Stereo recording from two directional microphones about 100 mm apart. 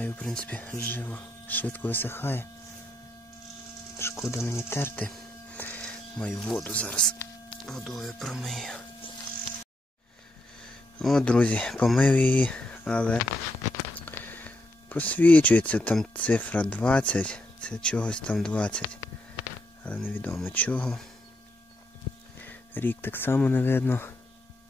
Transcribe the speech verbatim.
В принципі, живо швидко висихає. Шкода мені терти. Маю воду зараз. Водою промию. О, друзі, помив її, але просвічується там цифра двадцять. Це чогось там двадцять. Але невідомо чого. Рік так само не видно.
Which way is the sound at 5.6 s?
15° left (ahead or behind).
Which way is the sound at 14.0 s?
15° left (ahead or behind).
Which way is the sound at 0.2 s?
5° left (ahead or behind).